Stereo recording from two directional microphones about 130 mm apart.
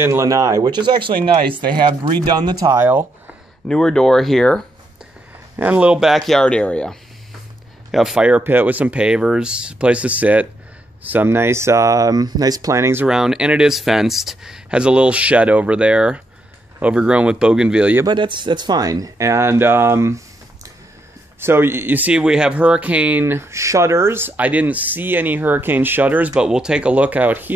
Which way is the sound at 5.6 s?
10° right (ahead or behind).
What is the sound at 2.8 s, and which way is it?
Speech, 15° right (ahead or behind).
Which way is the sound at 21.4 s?
20° right (ahead or behind).